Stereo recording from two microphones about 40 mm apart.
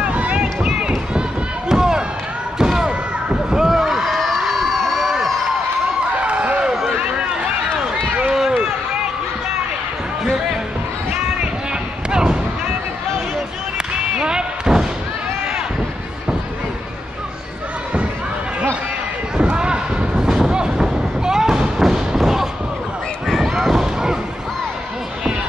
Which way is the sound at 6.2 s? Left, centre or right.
Right.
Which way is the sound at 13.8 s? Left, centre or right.
Right.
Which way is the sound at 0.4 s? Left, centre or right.
Right.